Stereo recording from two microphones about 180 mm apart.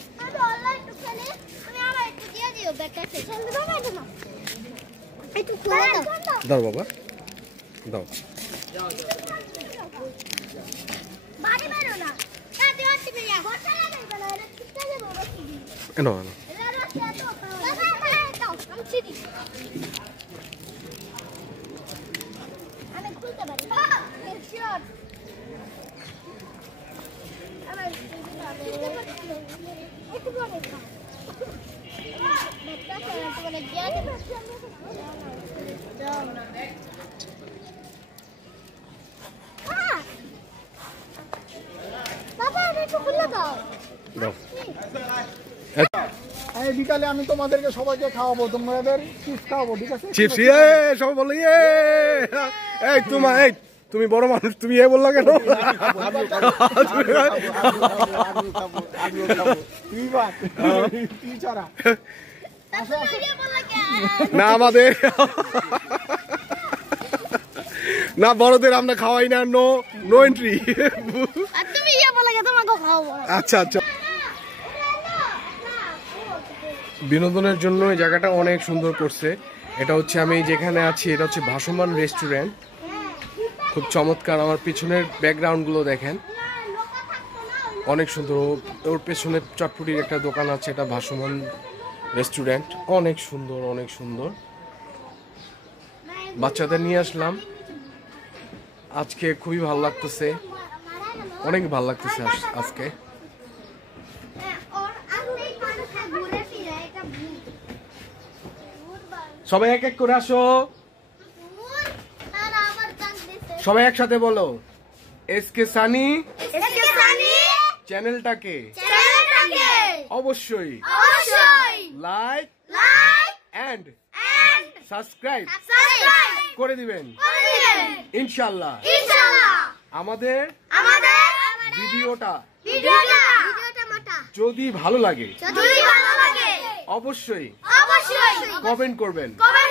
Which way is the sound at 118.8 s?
15° right (ahead or behind).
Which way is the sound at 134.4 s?
10° left (ahead or behind).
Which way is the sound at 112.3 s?
20° right (ahead or behind).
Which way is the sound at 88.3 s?
20° left (ahead or behind).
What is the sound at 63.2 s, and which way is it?
A child's voice, 90° right.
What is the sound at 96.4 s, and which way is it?
Speech, 5° left (ahead or behind).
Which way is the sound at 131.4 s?
25° right (ahead or behind).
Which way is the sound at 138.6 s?
10° left (ahead or behind).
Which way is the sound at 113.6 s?
10° left (ahead or behind).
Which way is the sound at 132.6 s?
15° right (ahead or behind).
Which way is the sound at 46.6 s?
10° left (ahead or behind).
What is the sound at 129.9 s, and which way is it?
Speech, 10° left (ahead or behind).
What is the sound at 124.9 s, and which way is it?
Speech, 10° left (ahead or behind).